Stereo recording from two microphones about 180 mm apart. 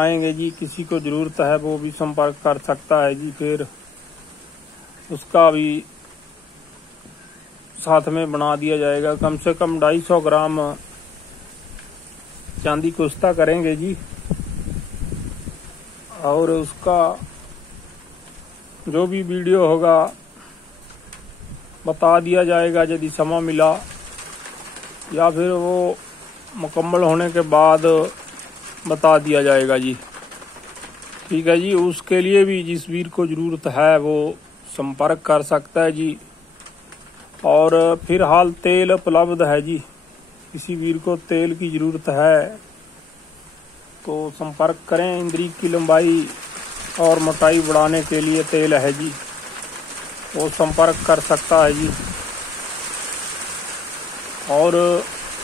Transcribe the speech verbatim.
आएंगे जी, किसी को ज़रूरत है वो भी संपर्क कर सकता है जी। फिर उसका भी साथ में बना दिया जाएगा। कम से कम ढाई सौ ग्राम चांदी कुश्ता करेंगे जी, और उसका जो भी वीडियो होगा बता दिया जाएगा यदि समय मिला, या फिर वो मुकम्मल होने के बाद बता दिया जाएगा जी। ठीक है जी। उसके लिए भी जिस वीर को ज़रूरत है वो संपर्क कर सकता है जी। और फिलहाल तेल उपलब्ध है जी, किसी वीर को तेल की ज़रूरत है तो संपर्क करें। इंद्री की लंबाई और मोटाई बढ़ाने के लिए तेल है जी, वो संपर्क कर सकता है जी। और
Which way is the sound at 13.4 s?
15° left (ahead or behind).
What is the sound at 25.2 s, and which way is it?
Speech, 10° left (ahead or behind).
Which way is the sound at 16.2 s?
20° left (ahead or behind).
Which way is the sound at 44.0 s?
10° left (ahead or behind).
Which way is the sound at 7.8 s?
10° left (ahead or behind).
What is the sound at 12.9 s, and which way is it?
Speech, 25° left (ahead or behind).